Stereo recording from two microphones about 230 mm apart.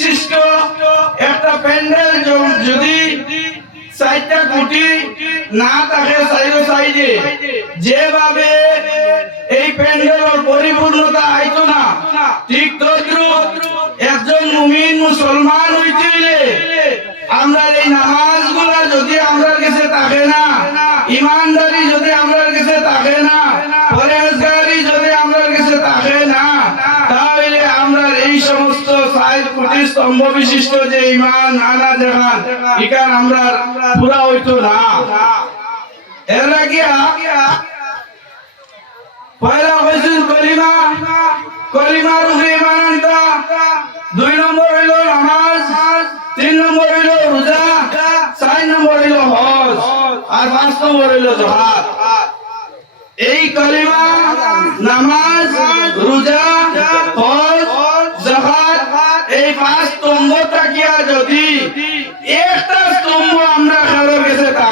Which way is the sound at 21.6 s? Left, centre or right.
Left.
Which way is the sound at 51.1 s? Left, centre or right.
Left.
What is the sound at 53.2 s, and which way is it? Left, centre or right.
A man's voice, left.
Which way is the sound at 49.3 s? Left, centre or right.
Left.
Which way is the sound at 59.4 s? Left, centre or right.
Left.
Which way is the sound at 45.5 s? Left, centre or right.
Left.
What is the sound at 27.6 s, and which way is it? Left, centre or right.
A man's voice, left.